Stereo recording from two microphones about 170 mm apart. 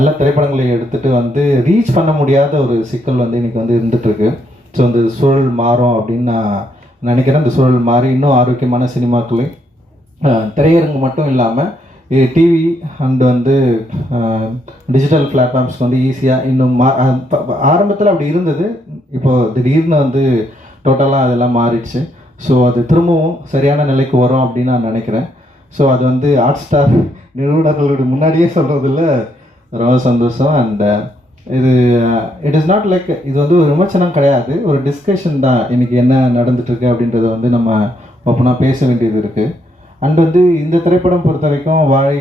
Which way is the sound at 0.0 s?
45° right (ahead or behind).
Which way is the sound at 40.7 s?
45° right (ahead or behind).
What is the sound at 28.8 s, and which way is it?
Speech, 45° right (ahead or behind).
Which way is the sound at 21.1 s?
45° right (ahead or behind).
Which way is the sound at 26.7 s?
45° right (ahead or behind).